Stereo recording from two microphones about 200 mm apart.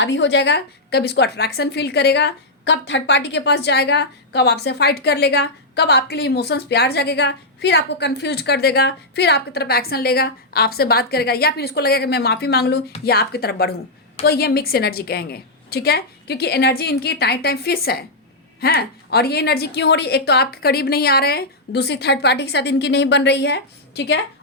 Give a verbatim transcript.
अभी हो जाएगा, कब इसको अट्रैक्शन फील करेगा, कब थर्ड पार्टी के पास जाएगा, कब आपसे फाइट कर लेगा, कब आपके लिए इमोशंस प्यार जागेगा, फिर आपको कंफ्यूज कर देगा, फिर आपकी तरफ एक्शन लेगा, आपसे बात करेगा, या फिर इसको लगेगा कि मैं माफ़ी मांग लूँ या आपकी तरफ बढ़ूँ। तो ये मिक्स एनर्जी कहेंगे, ठीक है, क्योंकि एनर्जी इनकी टाइम टाइम फिक्स है हैं। और ये एनर्जी क्यों हो रही है, एक तो आपके करीब नहीं आ रहे हैं, दूसरी थर्ड पार्टी के साथ इनकी नहीं बन रही है, ठीक है,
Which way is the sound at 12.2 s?
55° left (ahead or behind).